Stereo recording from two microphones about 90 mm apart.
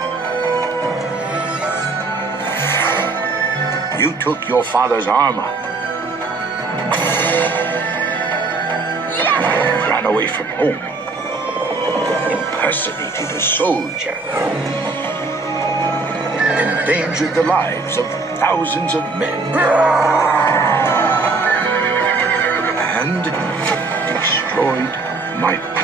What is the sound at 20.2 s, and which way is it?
Music, 25° left (ahead or behind).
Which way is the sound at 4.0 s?
25° left (ahead or behind).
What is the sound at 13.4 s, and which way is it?
Speech, 20° left (ahead or behind).